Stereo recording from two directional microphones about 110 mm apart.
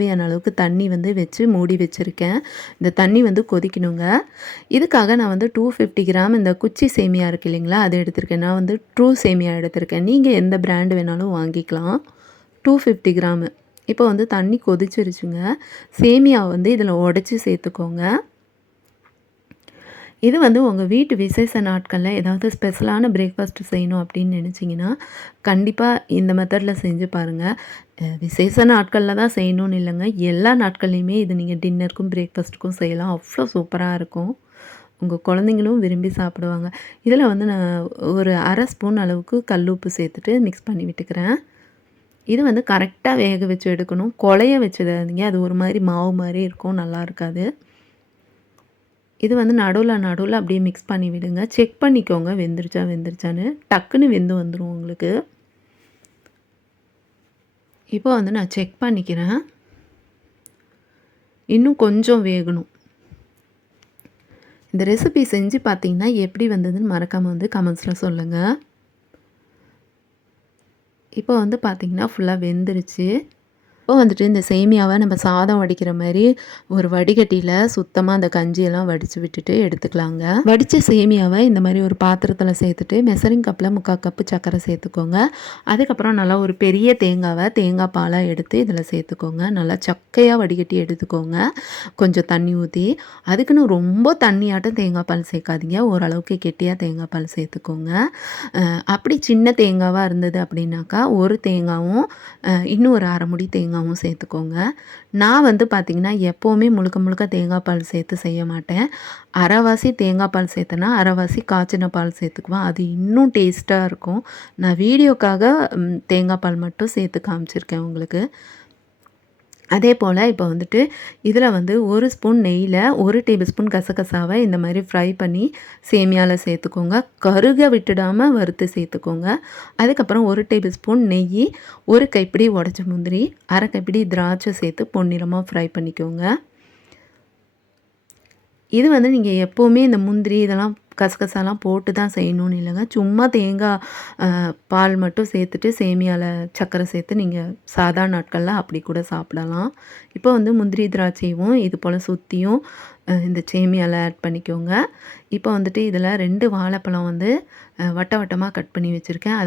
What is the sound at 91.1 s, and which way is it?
A woman's voice, 30° left (ahead or behind).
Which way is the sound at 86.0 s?
25° left (ahead or behind).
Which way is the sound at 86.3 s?
40° left (ahead or behind).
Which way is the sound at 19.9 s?
20° left (ahead or behind).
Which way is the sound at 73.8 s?
40° left (ahead or behind).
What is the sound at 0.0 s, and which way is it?
Speech, 35° left (ahead or behind).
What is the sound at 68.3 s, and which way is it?
Speech, 35° left (ahead or behind).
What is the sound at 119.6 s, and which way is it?
A woman's voice, 20° left (ahead or behind).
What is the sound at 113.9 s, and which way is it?
A woman's voice, 25° left (ahead or behind).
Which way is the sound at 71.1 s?
25° left (ahead or behind).